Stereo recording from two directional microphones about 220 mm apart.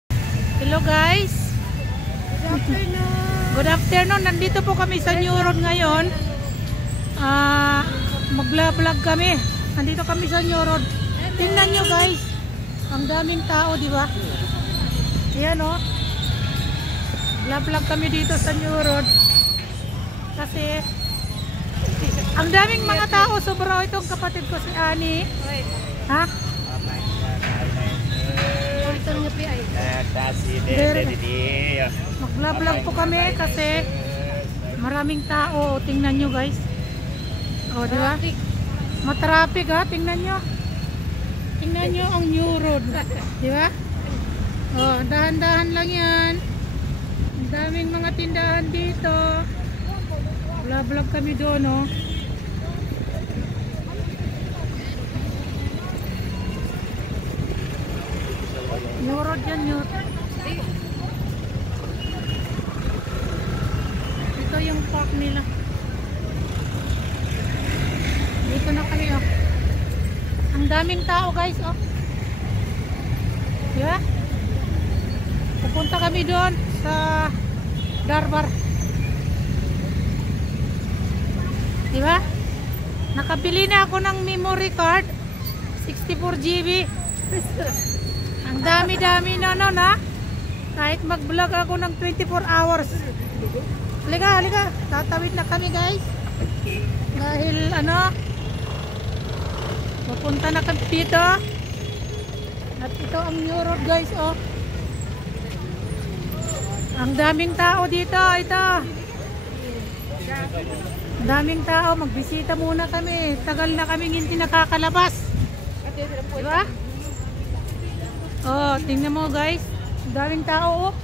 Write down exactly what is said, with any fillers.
Hello guys. Good afternoon. Good afternoon. Nandito po kami sa New Road ngayon. Uh, Mag-vlog kami. Nandito kami sa New Road. Tingnan nyo guys. Ang daming tao, di ba? Ayan o. Vlog kami dito sa New Road. Kasi ang daming mga tao. Sobra itong kapatid ko si Ani. Ha? Mag-vlog po kami kasi maraming tao. Tingnan nyo guys. O, di ba? Matraffic ha. Tingnan nyo. Tingnan nyo ang New Road. Di ba? O, dahan-dahan lang yan. Ang daming mga tindahan dito. Vlog kami doon, no? New Road yan, New Road. Ito yung park nila. Dito na kami, oh. Ang daming tao, guys, oh. Diba? Pupunta kami doon sa Darbar. Diba? Nakabili na ako ng memory card. sixty-four G B. Ang dami-dami na no na. Kahit mag-vlog ako ng twenty-four hours. Halika, halika. Tatawid na kami guys. Dahil ano, pupunta na kami dito. At ito ang New Road guys, oh. Ang daming tao dito. Ito. Ang daming tao. Magbisita muna kami. Tagal na kami hindi nakakalabas. Diba? Oh, tingnan mo guys. Daming tao, oh.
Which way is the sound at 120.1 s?
10° left (ahead or behind).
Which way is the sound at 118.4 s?
Centre (ahead or behind).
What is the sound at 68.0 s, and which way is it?
Vehicle, 45° right (ahead or behind).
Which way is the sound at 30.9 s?
45° right (ahead or behind).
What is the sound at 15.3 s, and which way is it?
Speech, 10° left (ahead or behind).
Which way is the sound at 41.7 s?
30° left (ahead or behind).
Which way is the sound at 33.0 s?
10° left (ahead or behind).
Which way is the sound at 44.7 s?
45° left (ahead or behind).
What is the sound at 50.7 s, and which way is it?
Speech, 45° left (ahead or behind).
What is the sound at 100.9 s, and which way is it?
Speech, centre (ahead or behind).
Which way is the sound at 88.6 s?
5° left (ahead or behind).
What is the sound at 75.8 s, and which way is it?
Speech, centre (ahead or behind).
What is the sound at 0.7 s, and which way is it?
Speech, 5° left (ahead or behind).